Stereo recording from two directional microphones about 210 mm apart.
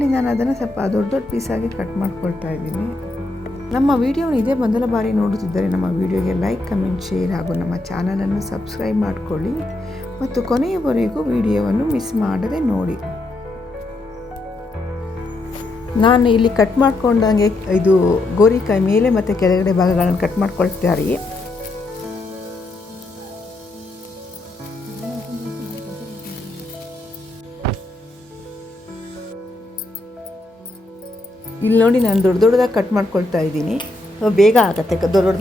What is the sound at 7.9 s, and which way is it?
Speech, centre (ahead or behind).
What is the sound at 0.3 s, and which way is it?
Speech, 15° right (ahead or behind).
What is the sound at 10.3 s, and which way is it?
Speech, centre (ahead or behind).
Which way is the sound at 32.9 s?
15° right (ahead or behind).